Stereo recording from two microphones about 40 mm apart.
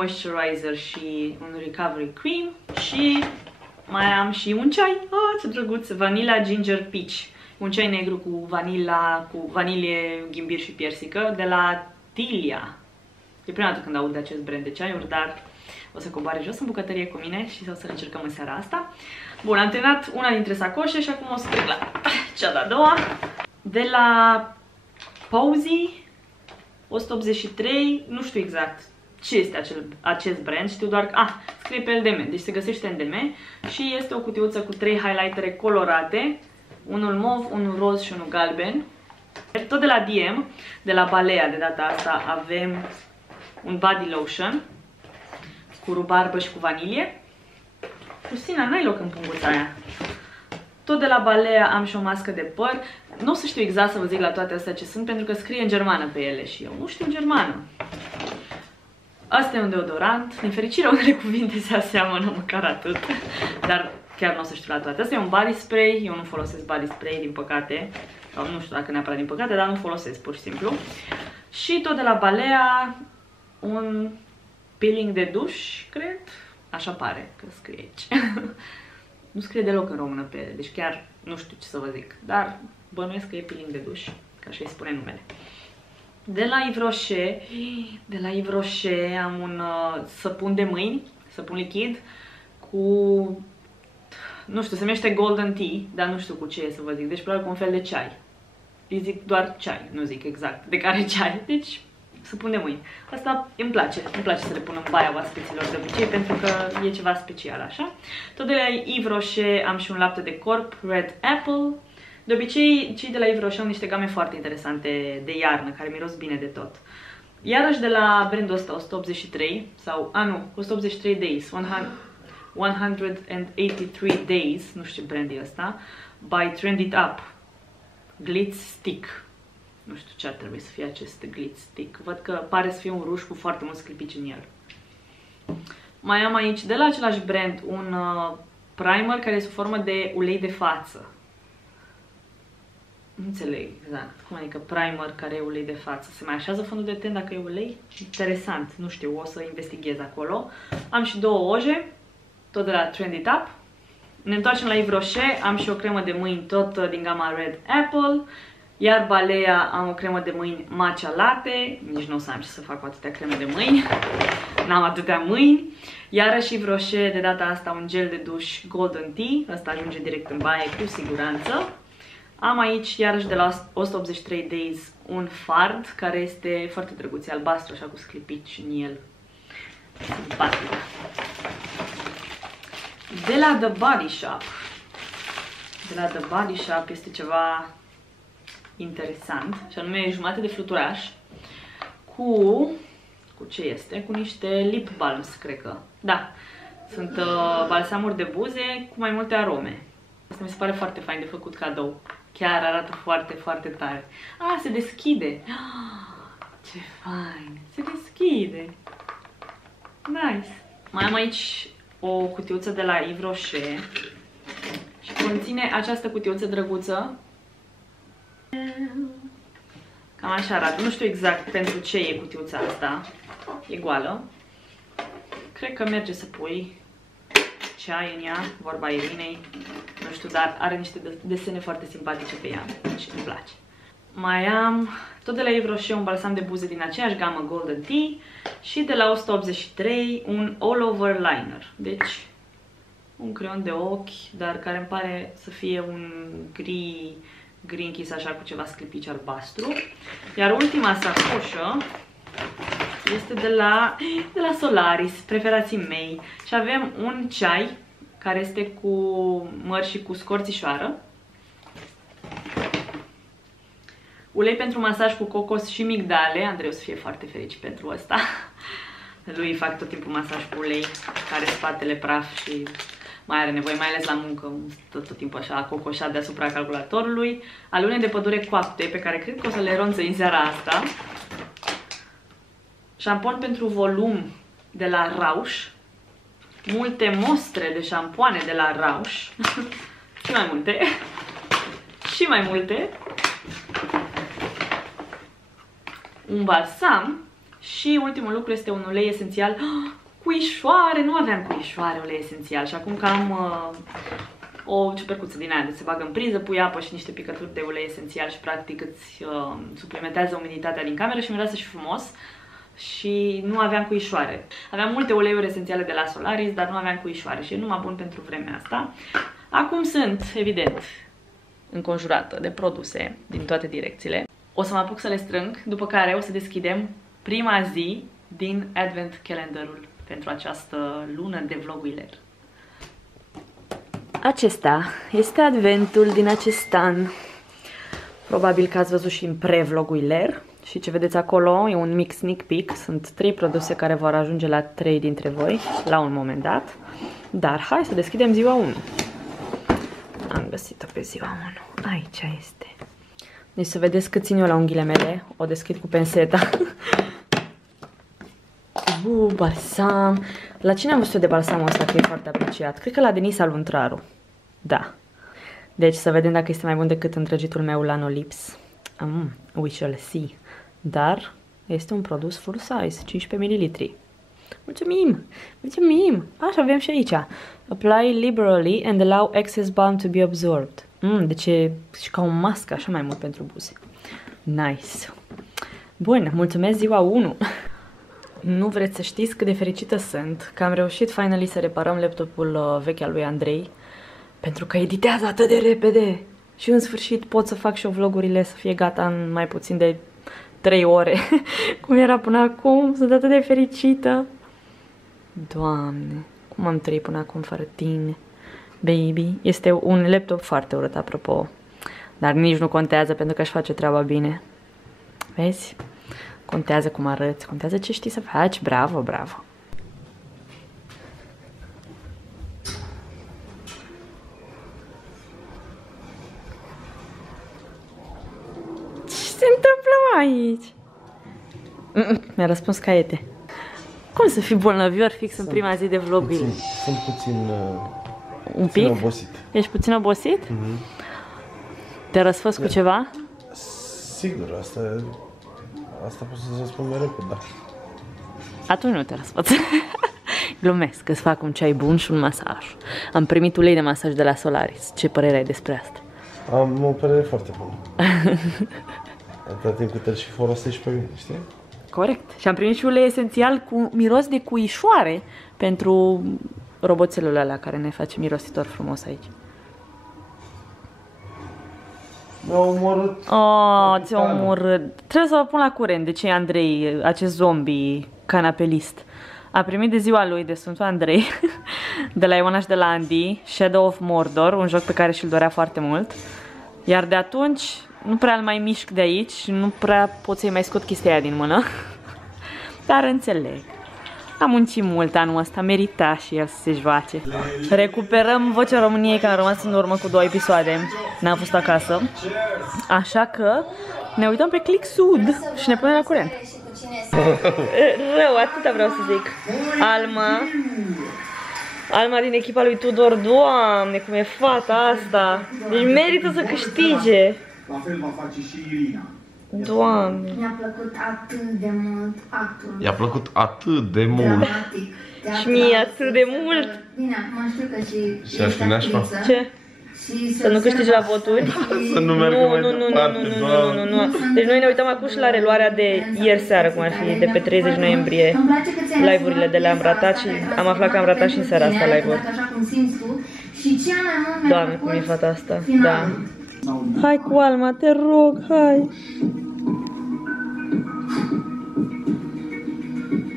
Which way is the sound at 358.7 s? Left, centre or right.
Centre.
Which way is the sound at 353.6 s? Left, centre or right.
Centre.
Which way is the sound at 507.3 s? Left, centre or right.
Centre.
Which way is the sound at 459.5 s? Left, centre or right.
Centre.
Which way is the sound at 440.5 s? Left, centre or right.
Centre.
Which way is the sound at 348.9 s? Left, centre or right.
Centre.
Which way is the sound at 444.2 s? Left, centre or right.
Centre.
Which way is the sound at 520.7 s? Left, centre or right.
Centre.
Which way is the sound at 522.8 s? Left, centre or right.
Centre.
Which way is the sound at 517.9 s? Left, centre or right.
Centre.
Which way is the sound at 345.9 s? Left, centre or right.
Centre.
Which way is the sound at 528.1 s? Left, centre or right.
Centre.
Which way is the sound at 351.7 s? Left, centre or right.
Centre.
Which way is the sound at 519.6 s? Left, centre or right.
Centre.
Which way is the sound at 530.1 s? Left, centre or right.
Centre.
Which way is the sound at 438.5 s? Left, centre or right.
Centre.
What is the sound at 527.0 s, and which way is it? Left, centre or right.
Speech, right.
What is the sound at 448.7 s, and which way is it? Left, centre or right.
A woman's voice, centre.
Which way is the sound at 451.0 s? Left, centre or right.
Centre.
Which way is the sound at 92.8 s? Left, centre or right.
Centre.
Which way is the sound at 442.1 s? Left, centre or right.
Centre.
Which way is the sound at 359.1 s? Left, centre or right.
Centre.